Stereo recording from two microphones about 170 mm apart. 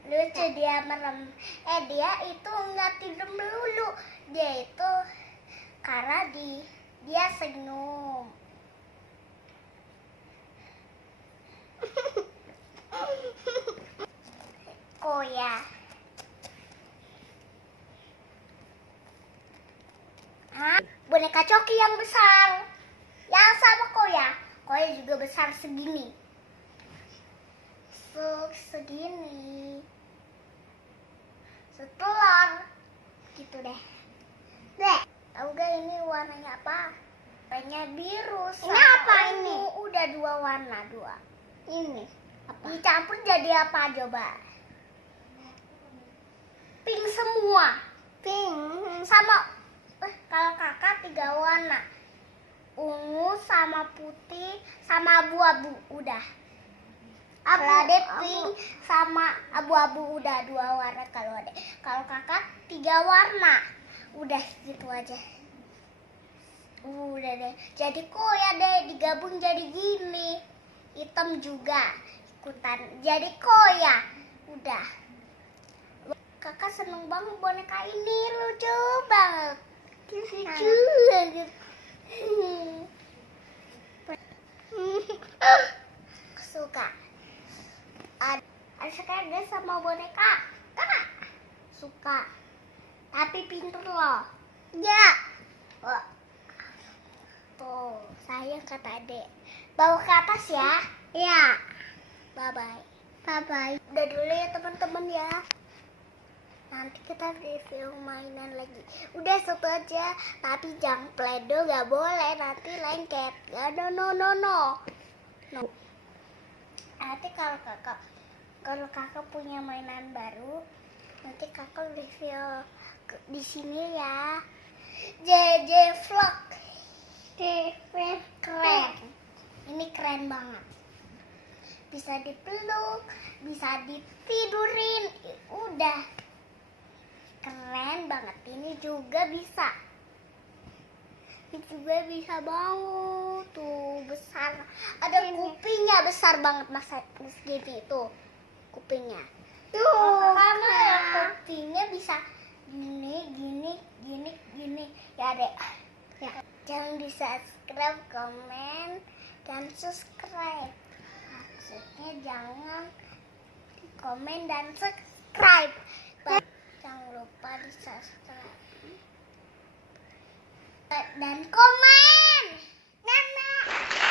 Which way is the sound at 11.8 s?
15° right (ahead or behind).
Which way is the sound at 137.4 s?
20° left (ahead or behind).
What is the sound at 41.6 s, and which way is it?
A child's voice, 25° right (ahead or behind).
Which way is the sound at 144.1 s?
5° left (ahead or behind).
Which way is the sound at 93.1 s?
15° left (ahead or behind).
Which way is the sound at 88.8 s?
15° left (ahead or behind).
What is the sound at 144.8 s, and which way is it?
A child's voice, 15° left (ahead or behind).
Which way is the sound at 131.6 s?
15° left (ahead or behind).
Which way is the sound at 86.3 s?
15° left (ahead or behind).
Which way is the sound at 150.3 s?
20° left (ahead or behind).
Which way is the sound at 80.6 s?
15° left (ahead or behind).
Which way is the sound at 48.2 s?
15° right (ahead or behind).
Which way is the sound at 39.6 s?
10° left (ahead or behind).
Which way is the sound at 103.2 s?
15° right (ahead or behind).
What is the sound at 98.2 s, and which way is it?
A child's voice, 20° left (ahead or behind).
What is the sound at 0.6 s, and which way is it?
A child's voice, 15° left (ahead or behind).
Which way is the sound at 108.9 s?
15° left (ahead or behind).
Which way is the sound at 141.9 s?
10° left (ahead or behind).